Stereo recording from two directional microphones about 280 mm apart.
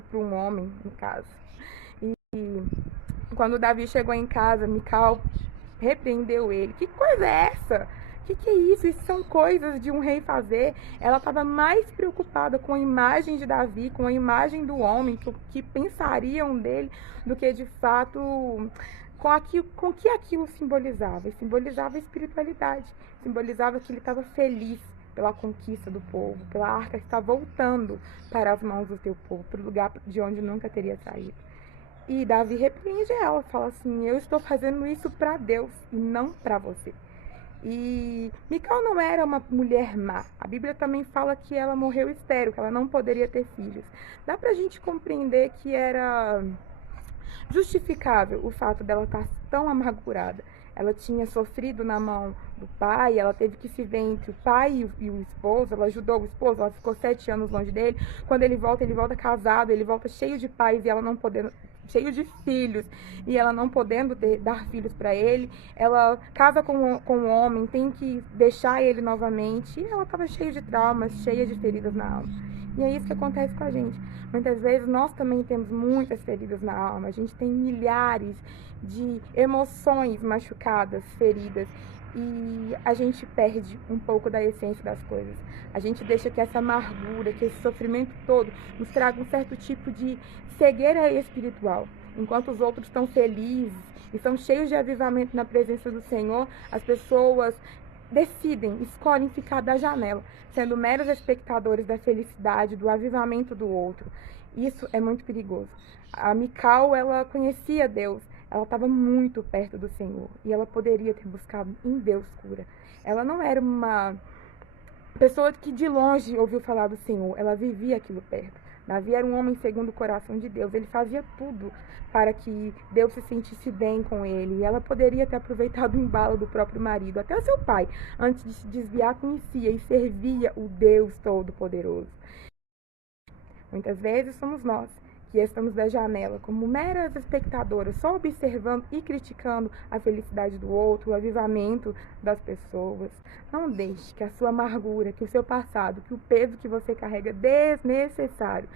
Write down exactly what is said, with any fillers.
para um homem, no caso. E, e quando Davi chegou em casa, Mical repreendeu ele. Que coisa é essa? Que que é isso? Isso são coisas de um rei fazer. Ela estava mais preocupada com a imagem de Davi, com a imagem do homem, que, que pensariam dele, do que de fato com aquilo, com que aquilo simbolizava. E simbolizava a espiritualidade, simbolizava que ele estava feliz pela conquista do povo, pela arca que está voltando para as mãos do teu povo, para o lugar de onde nunca teria saído. E Davi repreende ela, fala assim: eu estou fazendo isso para Deus e não para você. E Mical não era uma mulher má. A Bíblia também fala que ela morreu estéril, que ela não poderia ter filhos. Dá pra gente compreender que era justificável o fato dela estar tão amargurada. Ela tinha sofrido na mão do pai, ela teve que se ver entre o pai e o esposo, ela ajudou o esposo, ela ficou sete anos longe dele. Quando ele volta, ele volta casado, ele volta cheio de pais e ela não podendo... cheio de filhos, e ela não podendo ter, dar filhos para ele. Ela casa com, com um homem, tem que deixar ele novamente, e ela estava cheia de traumas, cheia de feridas na alma. E é isso que acontece com a gente. Muitas vezes nós também temos muitas feridas na alma, a gente tem milhares de emoções machucadas, feridas, e a gente perde um pouco da essência das coisas. A gente deixa que essa amargura, que esse sofrimento todo nos traga um certo tipo de cegueira espiritual. Enquanto os outros estão felizes e estão cheios de avivamento na presença do Senhor, as pessoas decidem, escolhem ficar da janela, sendo meros espectadores da felicidade, do avivamento do outro. Isso é muito perigoso. A Mical, ela conhecia Deus, ela estava muito perto do Senhor e ela poderia ter buscado em Deus cura. Ela não era uma pessoa que de longe ouviu falar do Senhor, ela vivia aquilo perto. Davi era um homem segundo o coração de Deus, ele fazia tudo para que Deus se sentisse bem com ele. E ela poderia ter aproveitado o embalo do próprio marido, até o seu pai, antes de se desviar, conhecia e servia o Deus Todo-Poderoso. Muitas vezes somos nós que estamos da janela como meras espectadoras, só observando e criticando a felicidade do outro, o avivamento das pessoas. Não deixe que a sua amargura, que o seu passado, que o peso que você carrega desnecessário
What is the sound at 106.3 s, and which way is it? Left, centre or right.
A woman's voice, centre.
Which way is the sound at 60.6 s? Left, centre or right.
Centre.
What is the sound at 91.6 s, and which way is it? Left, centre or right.
Speech, right.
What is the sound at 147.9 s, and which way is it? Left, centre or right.
Speech, right.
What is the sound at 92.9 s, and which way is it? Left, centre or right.
A woman's voice, centre.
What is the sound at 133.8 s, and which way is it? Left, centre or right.
A woman's voice, centre.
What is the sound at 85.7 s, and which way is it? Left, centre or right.
A woman's voice, centre.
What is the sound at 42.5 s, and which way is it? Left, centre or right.
Speech, centre.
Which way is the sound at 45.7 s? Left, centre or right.
Centre.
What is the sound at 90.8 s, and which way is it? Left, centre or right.
A woman's voice, centre.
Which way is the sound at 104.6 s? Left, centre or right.
Centre.